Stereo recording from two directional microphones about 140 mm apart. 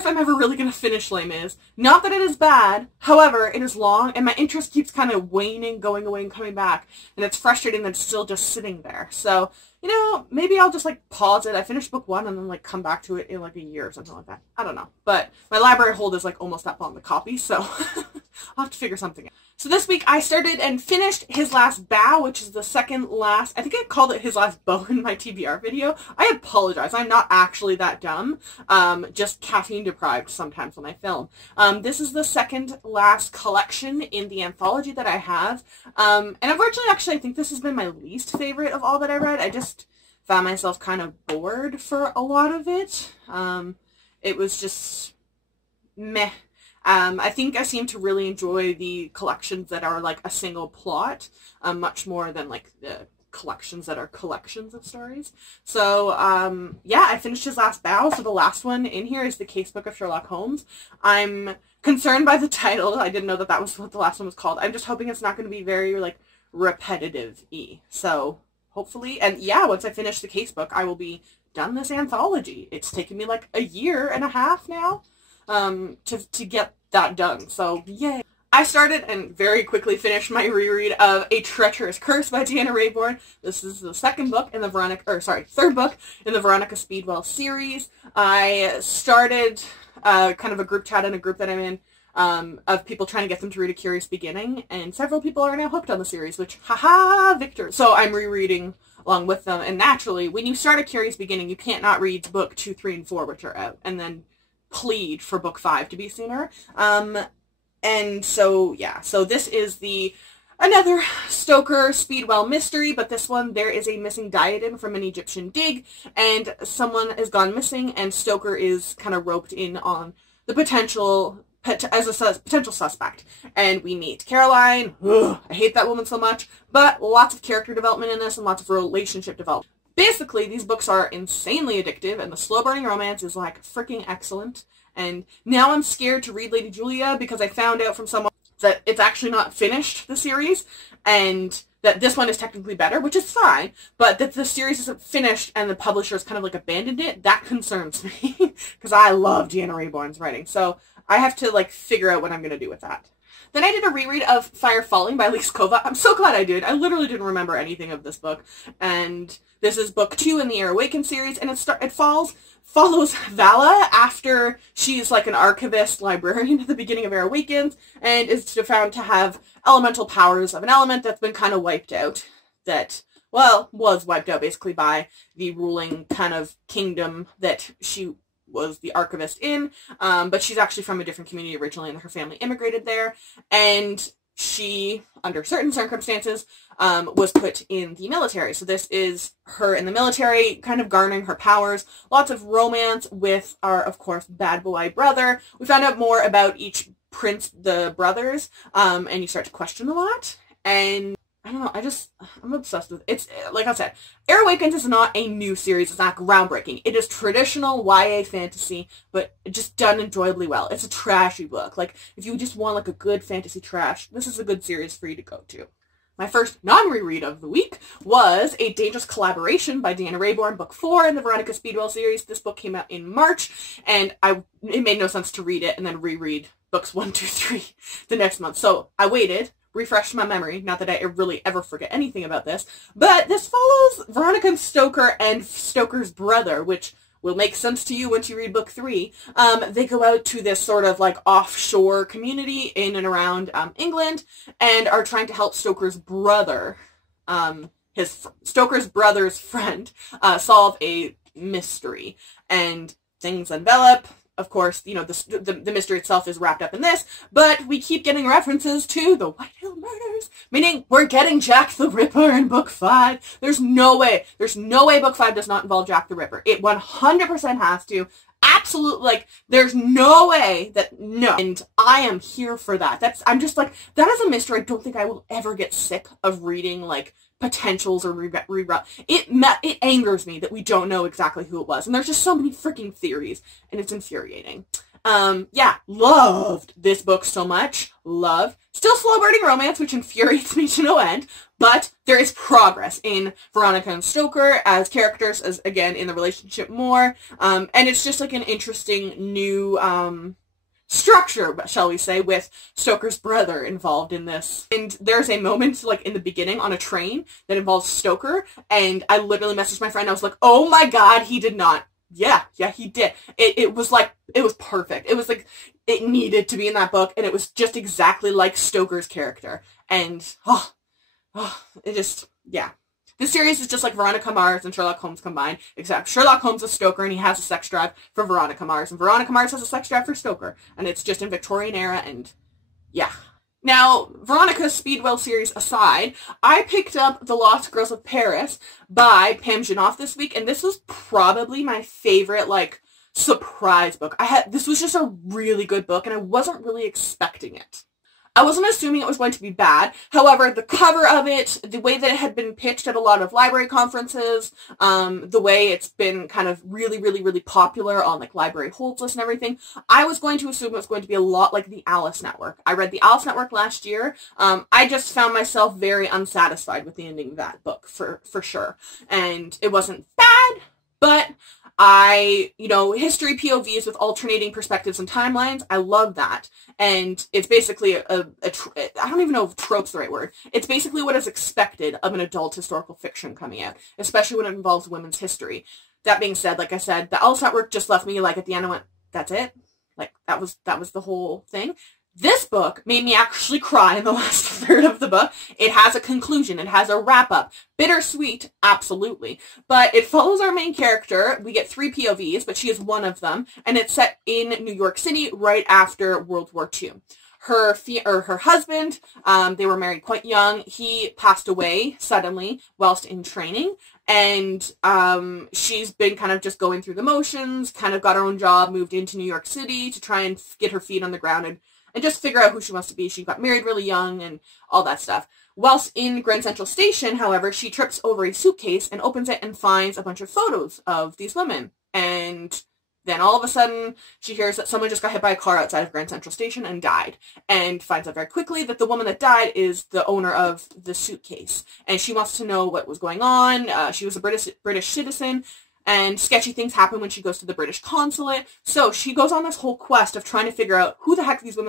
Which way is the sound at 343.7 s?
15° left (ahead or behind).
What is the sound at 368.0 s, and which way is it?
Speech, 35° left (ahead or behind).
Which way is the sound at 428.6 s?
20° left (ahead or behind).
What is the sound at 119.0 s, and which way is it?
Speech, 15° left (ahead or behind).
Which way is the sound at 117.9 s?
20° left (ahead or behind).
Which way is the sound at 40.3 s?
15° left (ahead or behind).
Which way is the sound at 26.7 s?
15° left (ahead or behind).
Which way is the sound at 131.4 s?
15° left (ahead or behind).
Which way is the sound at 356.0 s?
15° left (ahead or behind).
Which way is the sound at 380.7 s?
15° left (ahead or behind).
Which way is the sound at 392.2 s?
15° left (ahead or behind).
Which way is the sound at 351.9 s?
20° left (ahead or behind).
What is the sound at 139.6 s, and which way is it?
Speech, 15° left (ahead or behind).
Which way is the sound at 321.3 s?
20° left (ahead or behind).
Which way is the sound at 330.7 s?
20° left (ahead or behind).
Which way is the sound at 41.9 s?
30° left (ahead or behind).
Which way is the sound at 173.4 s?
20° left (ahead or behind).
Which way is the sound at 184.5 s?
50° left (ahead or behind).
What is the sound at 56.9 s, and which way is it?
Speech, 15° left (ahead or behind).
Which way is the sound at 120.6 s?
20° left (ahead or behind).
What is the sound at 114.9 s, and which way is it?
A woman's voice, 15° left (ahead or behind).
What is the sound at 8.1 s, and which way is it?
A woman's voice, 20° left (ahead or behind).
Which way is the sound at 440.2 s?
15° left (ahead or behind).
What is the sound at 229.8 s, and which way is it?
Speech, 15° left (ahead or behind).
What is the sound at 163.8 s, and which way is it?
Speech, 15° left (ahead or behind).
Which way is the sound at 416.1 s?
15° left (ahead or behind).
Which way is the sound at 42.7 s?
15° left (ahead or behind).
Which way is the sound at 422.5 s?
20° left (ahead or behind).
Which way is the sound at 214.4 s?
20° left (ahead or behind).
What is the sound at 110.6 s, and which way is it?
A woman's voice, 20° left (ahead or behind).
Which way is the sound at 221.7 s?
15° left (ahead or behind).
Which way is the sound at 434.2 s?
15° left (ahead or behind).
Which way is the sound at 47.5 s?
15° left (ahead or behind).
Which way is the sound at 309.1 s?
20° left (ahead or behind).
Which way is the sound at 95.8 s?
15° left (ahead or behind).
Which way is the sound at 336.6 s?
20° left (ahead or behind).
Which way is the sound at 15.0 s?
15° left (ahead or behind).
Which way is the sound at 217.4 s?
35° left (ahead or behind).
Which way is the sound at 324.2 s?
15° left (ahead or behind).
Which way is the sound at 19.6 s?
20° left (ahead or behind).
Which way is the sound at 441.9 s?
20° left (ahead or behind).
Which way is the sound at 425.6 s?
30° left (ahead or behind).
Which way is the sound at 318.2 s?
20° left (ahead or behind).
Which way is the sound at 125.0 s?
40° left (ahead or behind).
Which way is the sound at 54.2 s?
20° left (ahead or behind).